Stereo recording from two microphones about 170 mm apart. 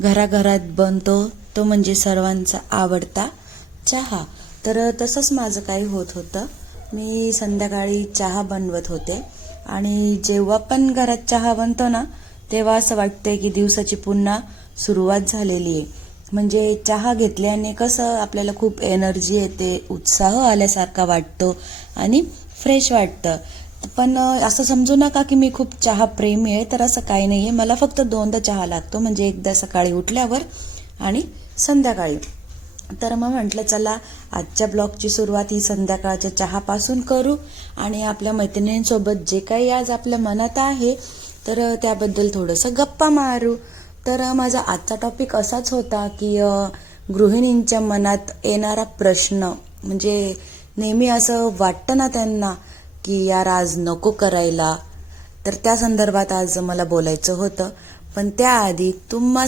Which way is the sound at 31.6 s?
15° right (ahead or behind).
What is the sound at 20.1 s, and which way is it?
A woman's voice, 20° right (ahead or behind).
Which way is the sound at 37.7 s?
35° right (ahead or behind).